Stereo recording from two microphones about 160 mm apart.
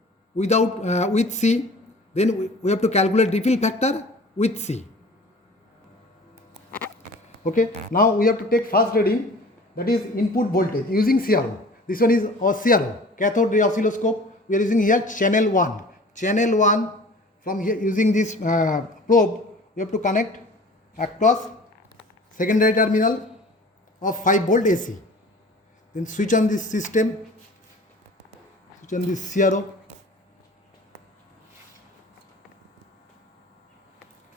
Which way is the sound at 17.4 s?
55° left (ahead or behind).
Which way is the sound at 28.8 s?
50° left (ahead or behind).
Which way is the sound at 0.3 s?
45° left (ahead or behind).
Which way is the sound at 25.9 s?
50° left (ahead or behind).